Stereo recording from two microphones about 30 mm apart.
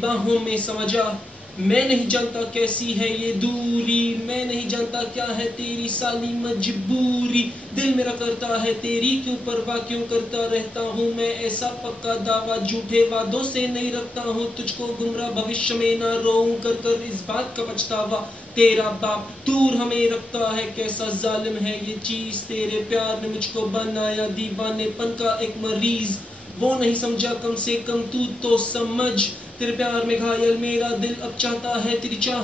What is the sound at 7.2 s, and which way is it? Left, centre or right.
A man's voice, left.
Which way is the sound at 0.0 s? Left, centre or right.
Left.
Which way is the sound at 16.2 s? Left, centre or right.
Left.